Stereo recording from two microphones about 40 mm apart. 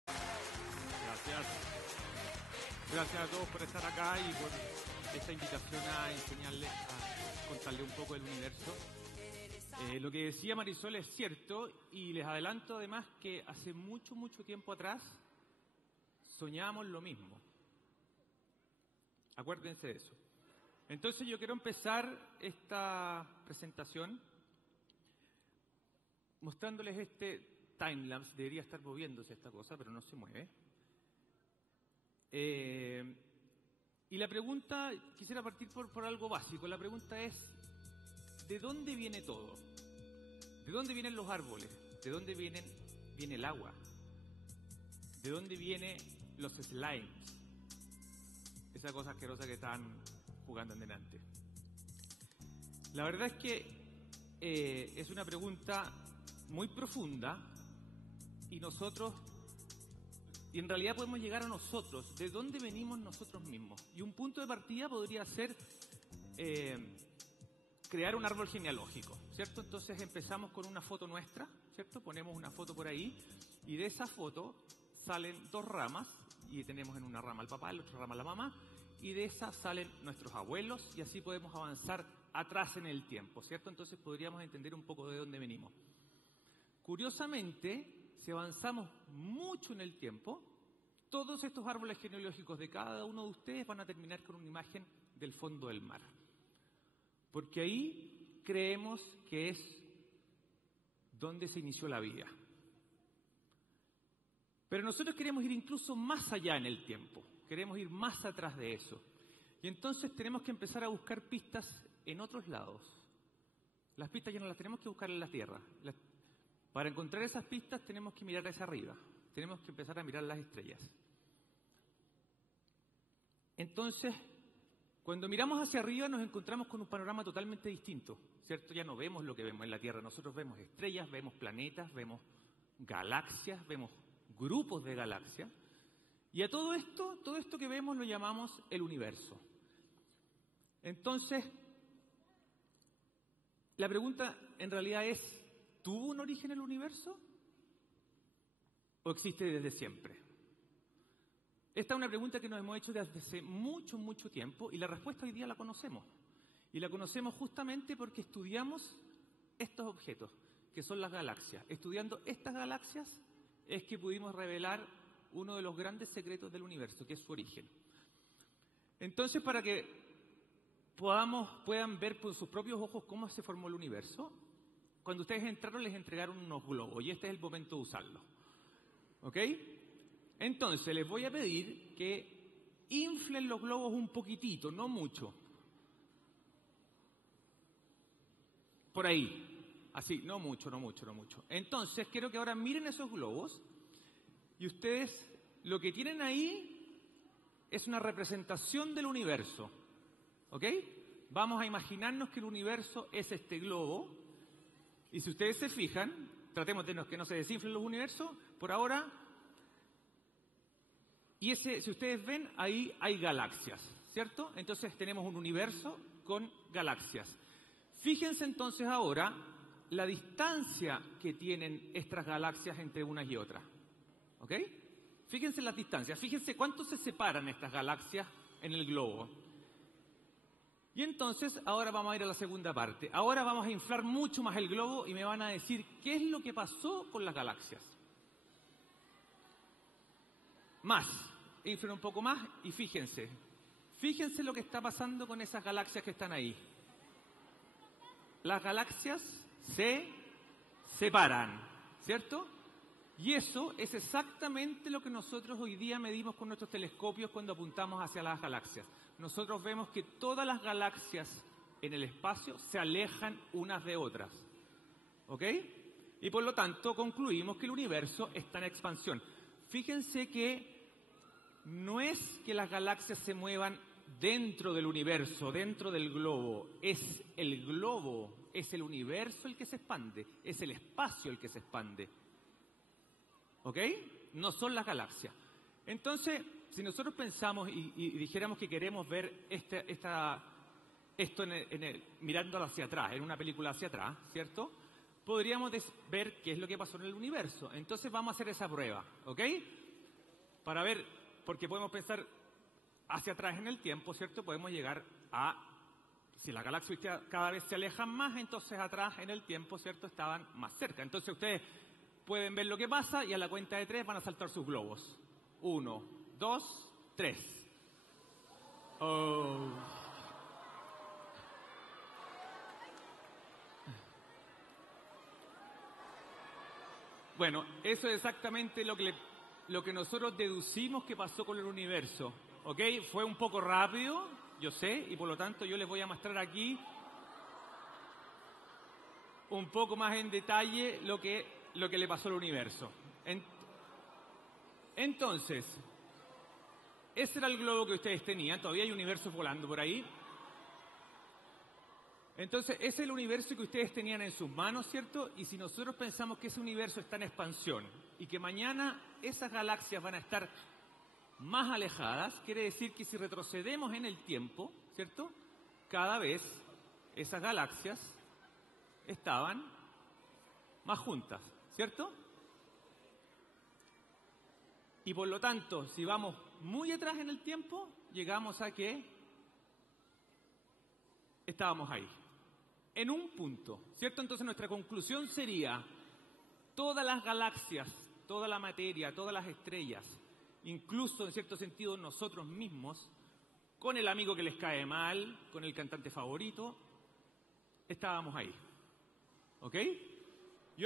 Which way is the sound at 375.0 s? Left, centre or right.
Right.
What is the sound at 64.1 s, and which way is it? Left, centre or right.
A man's voice, right.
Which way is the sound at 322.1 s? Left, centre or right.
Centre.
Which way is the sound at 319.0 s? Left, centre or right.
Right.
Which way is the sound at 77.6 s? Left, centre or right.
Right.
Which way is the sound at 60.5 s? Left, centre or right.
Right.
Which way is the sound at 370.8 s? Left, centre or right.
Right.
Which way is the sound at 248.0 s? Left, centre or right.
Right.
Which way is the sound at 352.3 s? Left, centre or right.
Right.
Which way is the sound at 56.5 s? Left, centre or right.
Right.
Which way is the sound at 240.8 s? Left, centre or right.
Right.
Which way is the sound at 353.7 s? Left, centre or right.
Right.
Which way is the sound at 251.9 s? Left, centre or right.
Right.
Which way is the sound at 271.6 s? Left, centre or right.
Right.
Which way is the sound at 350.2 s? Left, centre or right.
Right.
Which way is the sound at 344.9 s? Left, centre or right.
Right.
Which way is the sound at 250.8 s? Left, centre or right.
Right.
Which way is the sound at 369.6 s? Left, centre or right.
Right.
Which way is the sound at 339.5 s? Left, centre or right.
Right.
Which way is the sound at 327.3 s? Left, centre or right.
Right.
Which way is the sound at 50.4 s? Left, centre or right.
Right.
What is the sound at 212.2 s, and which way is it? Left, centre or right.
A woman's voice, right.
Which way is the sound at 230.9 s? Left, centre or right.
Right.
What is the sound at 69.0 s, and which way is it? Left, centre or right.
Speech, centre.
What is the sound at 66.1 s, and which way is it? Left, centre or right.
Speech, centre.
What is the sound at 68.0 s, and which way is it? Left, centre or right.
A man's voice, right.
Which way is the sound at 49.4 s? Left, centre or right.
Centre.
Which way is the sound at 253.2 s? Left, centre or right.
Right.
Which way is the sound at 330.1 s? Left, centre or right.
Right.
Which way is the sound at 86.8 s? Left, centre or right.
Right.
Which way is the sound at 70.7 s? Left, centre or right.
Right.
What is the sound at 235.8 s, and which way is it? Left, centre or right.
A woman's voice, right.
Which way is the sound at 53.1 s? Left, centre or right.
Right.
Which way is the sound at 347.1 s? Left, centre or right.
Right.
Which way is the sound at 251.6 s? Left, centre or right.
Right.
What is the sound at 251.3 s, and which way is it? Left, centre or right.
A woman's voice, right.